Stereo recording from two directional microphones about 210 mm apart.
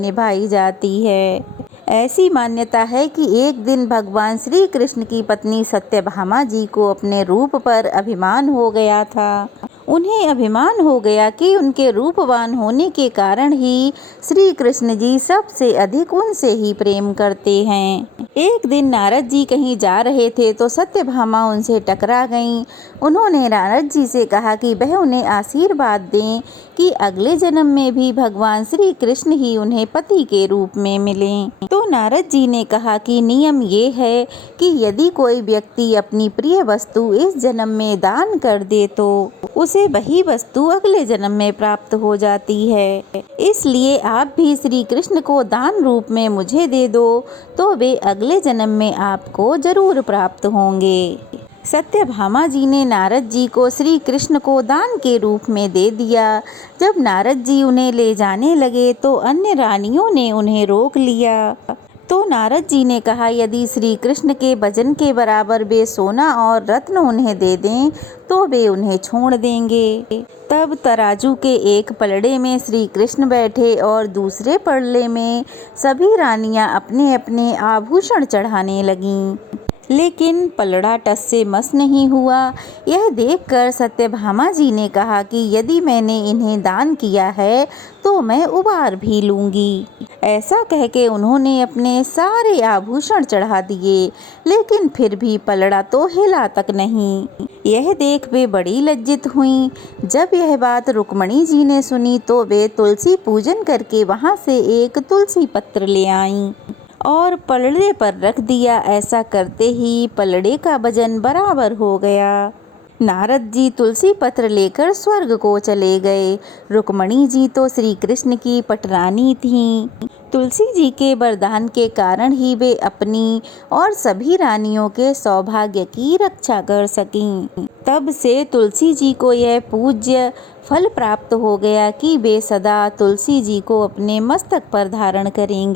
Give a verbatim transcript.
निभाई जाती है। ऐसी मान्यता है कि एक दिन भगवान श्री कृष्ण की पत्नी सत्यभामा जी को अपने रूप पर अभिमान हो गया था। उन्हें अभिमान हो गया कि उनके रूपवान होने के कारण ही श्री कृष्ण जी सबसे अधिक उनसे ही प्रेम करते हैं। एक दिन नारद जी कहीं जा रहे थे तो सत्यभामा उनसे टकरा गईं। उन्होंने नारद जी से कहा कि वह उन्हें आशीर्वाद दें कि अगले जन्म में भी भगवान श्री कृष्ण ही उन्हें पति के रूप में मिलें। तो नारद जी ने कहा कि नियम ये है कि यदि कोई व्यक्ति अपनी प्रिय वस्तु इस जन्म में दान कर दे तो उसे वही वस्तु अगले जन्म में प्राप्त हो जाती है। इसलिए आप भी श्री कृष्ण को दान रूप में मुझे दे दो तो वे अगले जन्म में आपको जरूर प्राप्त होंगे। सत्यभामा जी ने नारद जी को श्री कृष्ण को दान के रूप में दे दिया। जब नारद जी उन्हें ले जाने लगे तो अन्य रानियों ने उन्हें रोक लिया। तो नारद जी ने कहा, यदि श्री कृष्ण के वजन के बराबर वे सोना और रत्न उन्हें दे दें तो वे उन्हें छोड़ देंगे। तब तराजू के एक पलड़े में श्री कृष्ण बैठे और दूसरे पलड़े में सभी रानियां अपने अपने आभूषण चढ़ाने लगीं। लेकिन पलड़ा टस से मस नहीं हुआ। यह देखकर सत्यभामा जी ने कहा कि यदि मैंने इन्हें दान किया है तो मैं उबार भी लूँगी। ऐसा कह के उन्होंने अपने सारे आभूषण चढ़ा दिए, लेकिन फिर भी पलड़ा तो हिला तक नहीं। यह देख वे बड़ी लज्जित हुईं। जब यह बात रुक्मणी जी ने सुनी तो वे तुलसी पूजन करके वहाँ से एक तुलसी पत्र ले आईं और पलड़े पर रख दिया। ऐसा करते ही पलड़े का वजन बराबर हो गया। नारद जी तुलसी पत्र लेकर स्वर्ग को चले गए। रुक्मणी जी तो श्री कृष्ण की पटरानी थीं। तुलसी जी के वरदान के कारण ही वे अपनी और सभी रानियों के सौभाग्य की रक्षा कर सकीं। तब से तुलसी जी को यह पूज्य फल प्राप्त हो गया कि वे सदा तुलसी जी को अपने मस्तक पर धारण करेंगे।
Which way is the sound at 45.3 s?
20° left (ahead or behind).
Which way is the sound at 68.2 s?
10° left (ahead or behind).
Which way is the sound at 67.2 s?
15° left (ahead or behind).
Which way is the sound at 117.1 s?
20° left (ahead or behind).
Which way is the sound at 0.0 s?
20° left (ahead or behind).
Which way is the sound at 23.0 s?
15° left (ahead or behind).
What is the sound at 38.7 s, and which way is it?
A woman's voice, 30° left (ahead or behind).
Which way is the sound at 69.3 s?
30° left (ahead or behind).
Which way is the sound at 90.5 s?
30° left (ahead or behind).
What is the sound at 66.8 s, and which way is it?
Speech, centre (ahead or behind).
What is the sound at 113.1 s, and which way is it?
A woman's voice, 35° left (ahead or behind).